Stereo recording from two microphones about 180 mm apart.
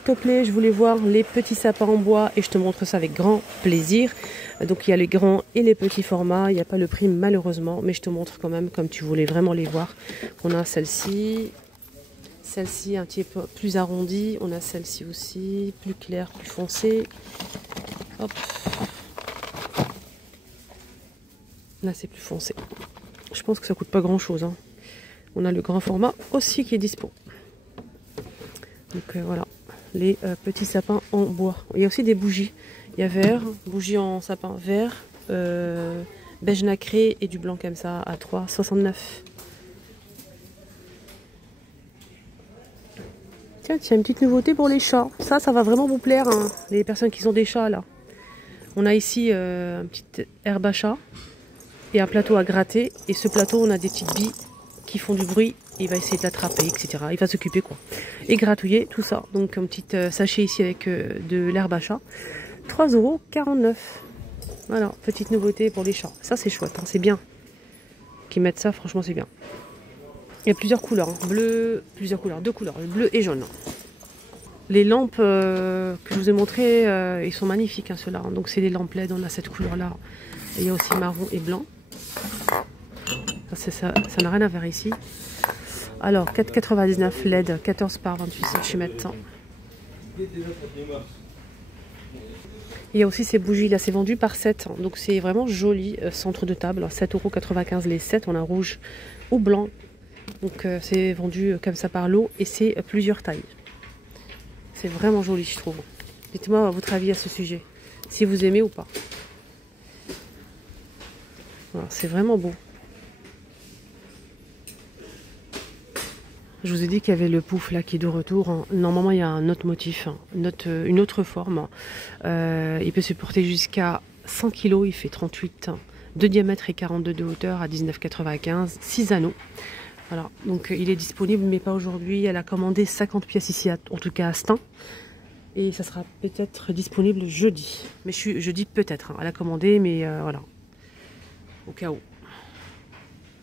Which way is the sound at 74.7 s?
10° left (ahead or behind).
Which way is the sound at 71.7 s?
10° left (ahead or behind).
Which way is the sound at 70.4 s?
10° left (ahead or behind).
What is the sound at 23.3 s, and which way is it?
Speech, 15° left (ahead or behind).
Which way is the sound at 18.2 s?
Centre (ahead or behind).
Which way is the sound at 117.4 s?
Centre (ahead or behind).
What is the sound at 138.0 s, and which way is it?
Speech, 15° left (ahead or behind).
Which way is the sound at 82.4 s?
35° left (ahead or behind).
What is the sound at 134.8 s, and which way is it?
Speech, 25° left (ahead or behind).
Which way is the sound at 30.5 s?
20° left (ahead or behind).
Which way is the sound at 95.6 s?
Centre (ahead or behind).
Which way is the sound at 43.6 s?
20° left (ahead or behind).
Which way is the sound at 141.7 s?
Centre (ahead or behind).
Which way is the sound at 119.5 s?
5° left (ahead or behind).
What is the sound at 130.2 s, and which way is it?
Speech, centre (ahead or behind).